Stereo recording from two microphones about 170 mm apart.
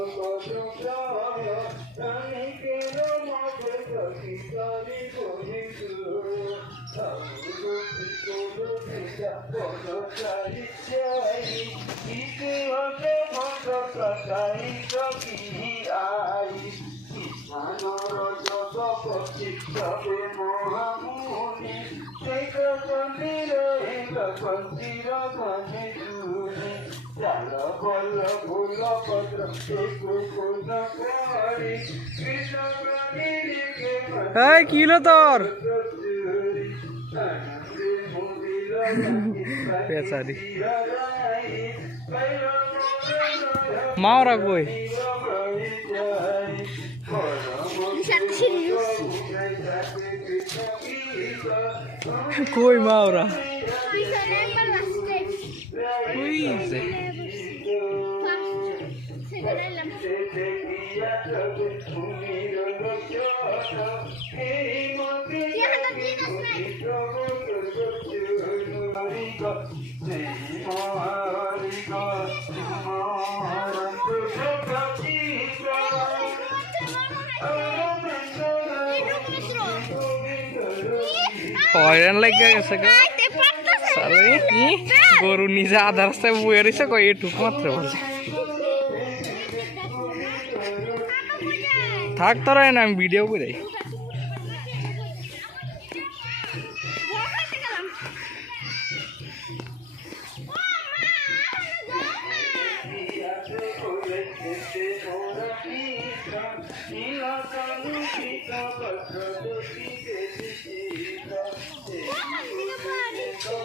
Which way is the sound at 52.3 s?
10° right (ahead or behind).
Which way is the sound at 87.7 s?
20° right (ahead or behind).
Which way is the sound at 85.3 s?
5° right (ahead or behind).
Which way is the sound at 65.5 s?
50° left (ahead or behind).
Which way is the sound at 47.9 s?
55° left (ahead or behind).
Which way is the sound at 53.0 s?
30° right (ahead or behind).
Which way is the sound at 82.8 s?
65° right (ahead or behind).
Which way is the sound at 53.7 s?
65° left (ahead or behind).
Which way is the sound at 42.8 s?
90° left.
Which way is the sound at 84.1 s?
35° left (ahead or behind).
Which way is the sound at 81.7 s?
10° right (ahead or behind).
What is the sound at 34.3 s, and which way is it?
Speech, 15° right (ahead or behind).